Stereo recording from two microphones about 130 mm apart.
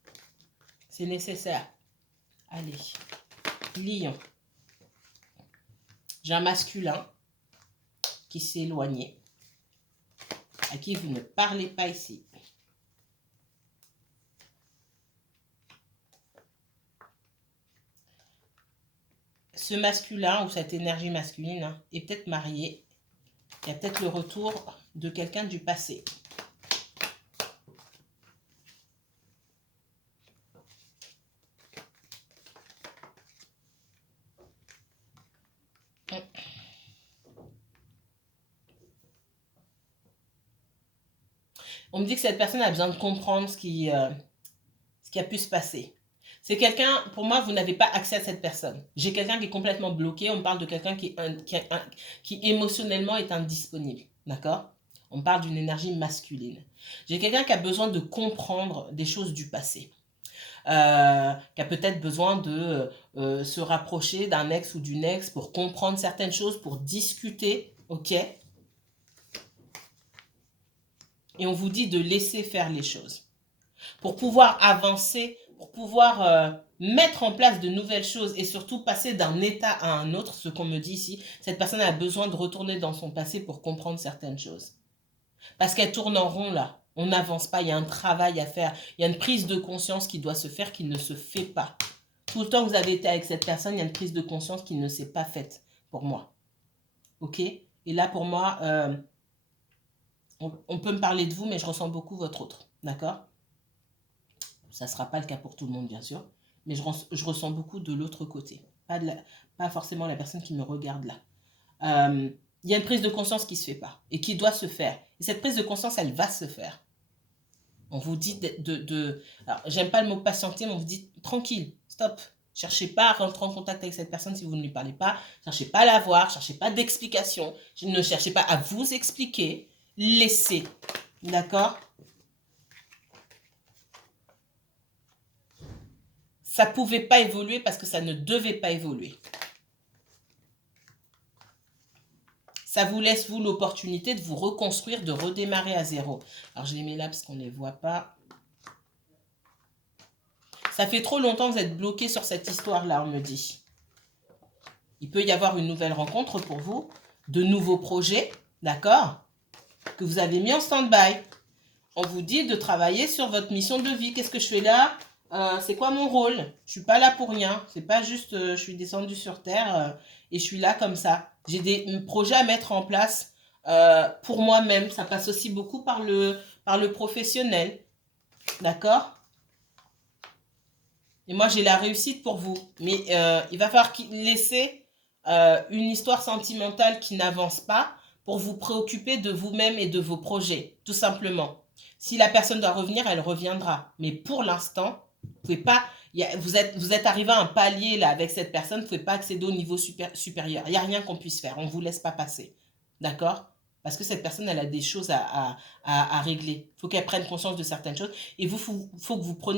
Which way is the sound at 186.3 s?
55° right (ahead or behind).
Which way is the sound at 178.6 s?
45° right (ahead or behind).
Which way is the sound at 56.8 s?
45° right (ahead or behind).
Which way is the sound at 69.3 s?
10° right (ahead or behind).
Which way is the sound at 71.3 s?
50° right (ahead or behind).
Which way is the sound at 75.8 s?
45° right (ahead or behind).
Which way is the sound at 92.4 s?
45° right (ahead or behind).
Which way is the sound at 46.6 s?
50° right (ahead or behind).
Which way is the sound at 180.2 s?
10° right (ahead or behind).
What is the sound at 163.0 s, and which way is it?
Speech, 45° right (ahead or behind).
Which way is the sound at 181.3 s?
45° right (ahead or behind).